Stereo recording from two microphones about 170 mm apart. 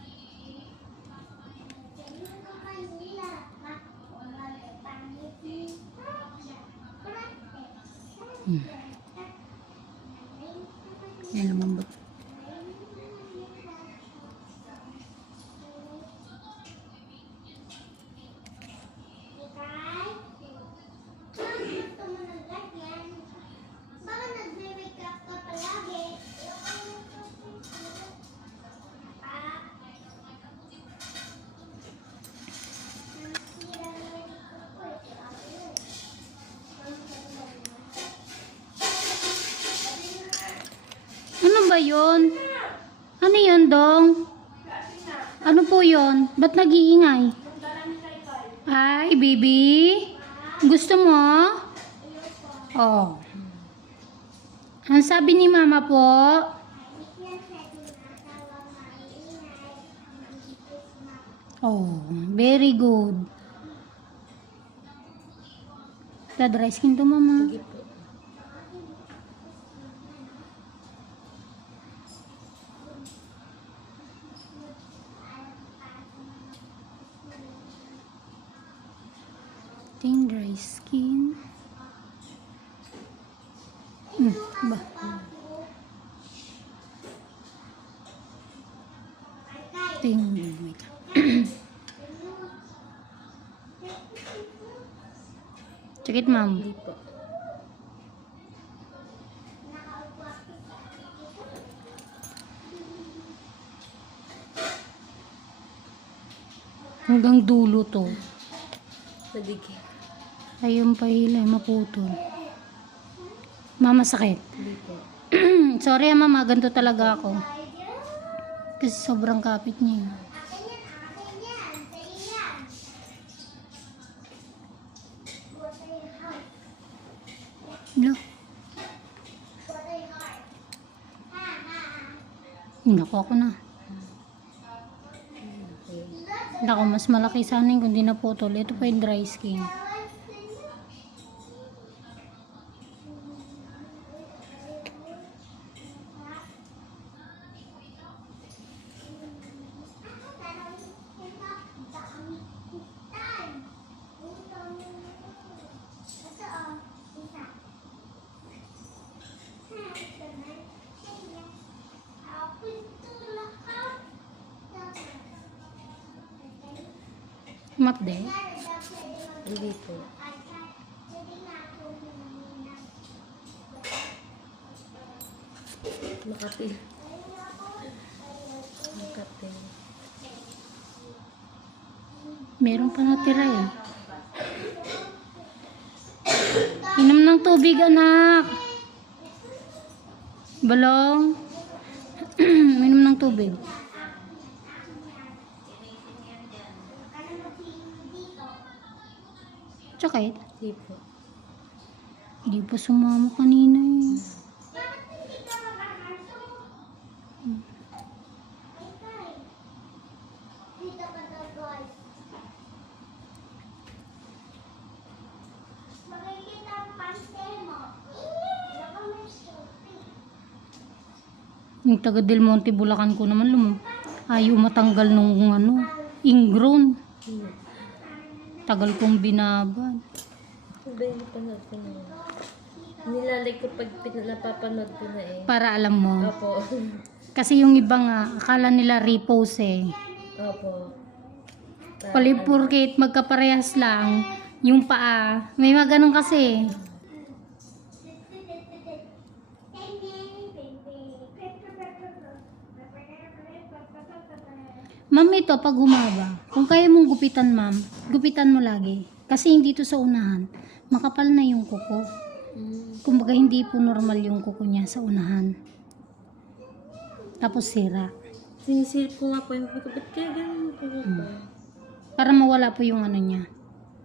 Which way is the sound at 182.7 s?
90° right.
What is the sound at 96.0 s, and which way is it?
Speech, 90° right.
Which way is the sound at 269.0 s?
75° left (ahead or behind).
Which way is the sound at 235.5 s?
90° right.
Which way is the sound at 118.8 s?
90° right.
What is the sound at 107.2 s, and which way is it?
Speech, 90° right.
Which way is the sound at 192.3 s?
80° right.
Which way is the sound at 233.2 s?
80° left.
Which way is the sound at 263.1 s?
90° right.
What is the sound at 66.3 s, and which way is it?
A woman's voice, 90° right.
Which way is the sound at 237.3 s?
90° right.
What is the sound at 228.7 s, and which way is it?
A woman's voice, 90° right.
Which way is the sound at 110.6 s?
90° right.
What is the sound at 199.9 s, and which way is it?
A woman's voice, 90° right.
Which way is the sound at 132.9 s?
85° right.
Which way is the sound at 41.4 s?
90° right.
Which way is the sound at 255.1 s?
90° right.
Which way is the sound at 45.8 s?
90° right.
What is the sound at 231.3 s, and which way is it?
Speech, 90° left.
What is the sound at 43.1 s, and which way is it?
A woman's voice, 90° right.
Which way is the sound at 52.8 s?
90° right.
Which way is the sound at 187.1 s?
90° right.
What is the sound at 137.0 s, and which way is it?
Speech, 90° right.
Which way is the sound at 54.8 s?
90° right.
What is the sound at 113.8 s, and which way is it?
Speech, 90° right.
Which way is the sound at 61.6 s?
90° right.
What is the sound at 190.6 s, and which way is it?
Music, 90° right.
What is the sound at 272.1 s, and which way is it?
A woman's voice, 90° right.